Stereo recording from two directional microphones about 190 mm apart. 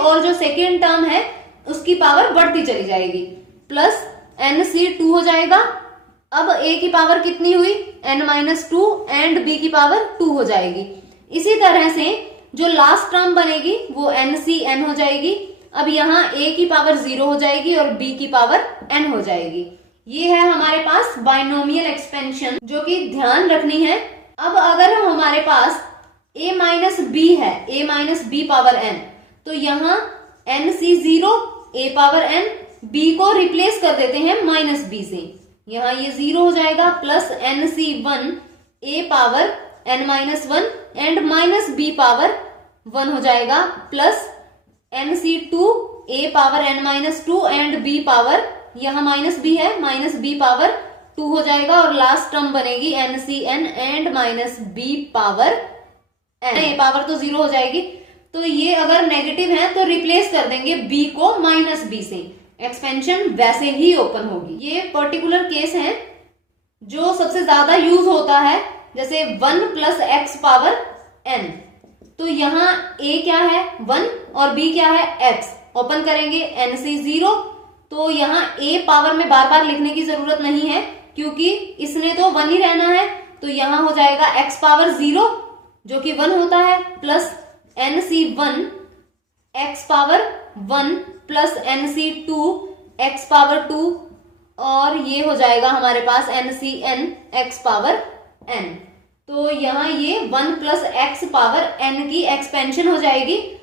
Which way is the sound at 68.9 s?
35° right (ahead or behind).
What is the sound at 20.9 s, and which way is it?
A woman's voice, 35° right (ahead or behind).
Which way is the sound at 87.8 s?
30° right (ahead or behind).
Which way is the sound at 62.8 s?
35° right (ahead or behind).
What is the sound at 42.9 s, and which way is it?
A woman's voice, 25° right (ahead or behind).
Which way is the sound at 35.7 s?
30° right (ahead or behind).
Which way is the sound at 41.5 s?
25° right (ahead or behind).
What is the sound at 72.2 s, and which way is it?
A woman's voice, 35° right (ahead or behind).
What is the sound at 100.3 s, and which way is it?
A woman's voice, 30° right (ahead or behind).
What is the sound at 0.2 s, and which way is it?
A woman's voice, 35° right (ahead or behind).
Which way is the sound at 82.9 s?
30° right (ahead or behind).